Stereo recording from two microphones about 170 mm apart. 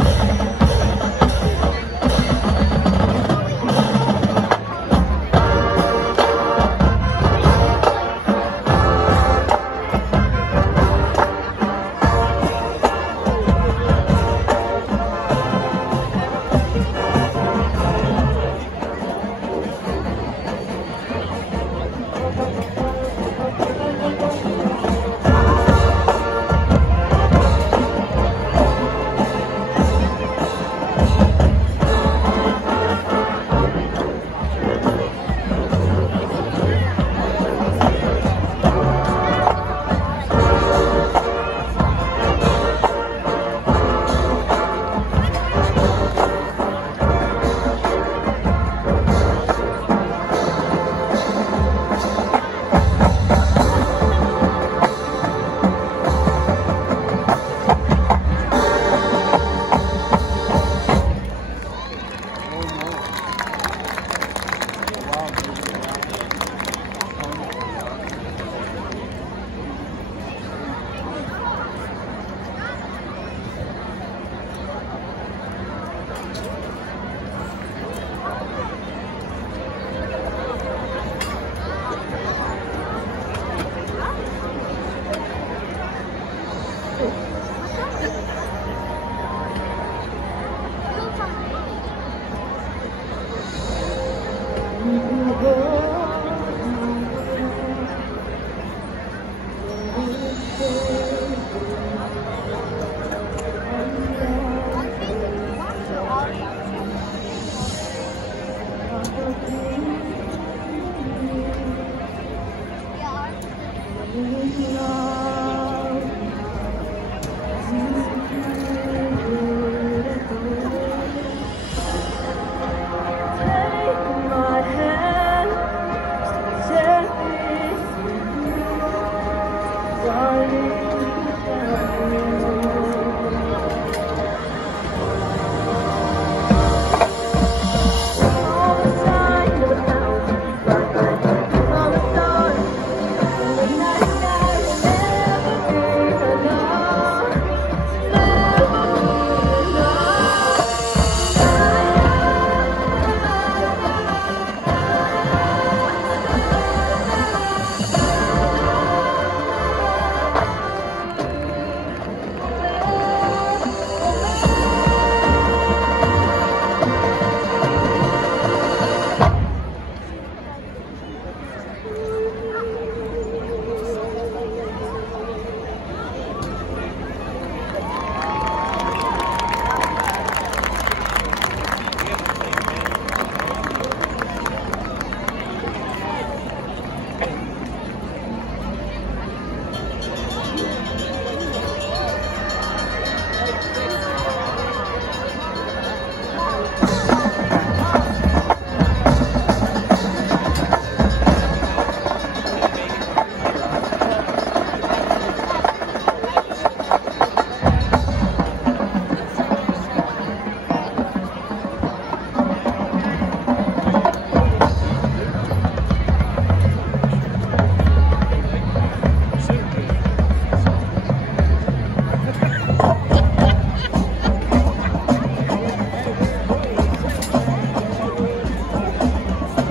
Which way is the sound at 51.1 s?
25° right (ahead or behind).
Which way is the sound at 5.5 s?
15° right (ahead or behind).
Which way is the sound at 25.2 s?
15° right (ahead or behind).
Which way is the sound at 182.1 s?
35° right (ahead or behind).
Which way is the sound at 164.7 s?
15° right (ahead or behind).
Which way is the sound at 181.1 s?
25° right (ahead or behind).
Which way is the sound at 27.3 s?
15° right (ahead or behind).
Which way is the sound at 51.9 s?
15° right (ahead or behind).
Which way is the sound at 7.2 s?
15° right (ahead or behind).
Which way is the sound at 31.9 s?
15° right (ahead or behind).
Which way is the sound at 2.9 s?
Centre (ahead or behind).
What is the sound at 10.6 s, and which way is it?
Music, 15° right (ahead or behind).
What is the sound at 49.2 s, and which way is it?
Music, 20° right (ahead or behind).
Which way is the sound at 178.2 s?
20° right (ahead or behind).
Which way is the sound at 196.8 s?
20° right (ahead or behind).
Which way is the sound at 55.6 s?
15° right (ahead or behind).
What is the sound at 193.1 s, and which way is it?
Music, 20° right (ahead or behind).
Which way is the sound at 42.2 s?
15° right (ahead or behind).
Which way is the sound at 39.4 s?
15° right (ahead or behind).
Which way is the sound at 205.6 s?
10° right (ahead or behind).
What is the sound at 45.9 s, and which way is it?
Music, 20° right (ahead or behind).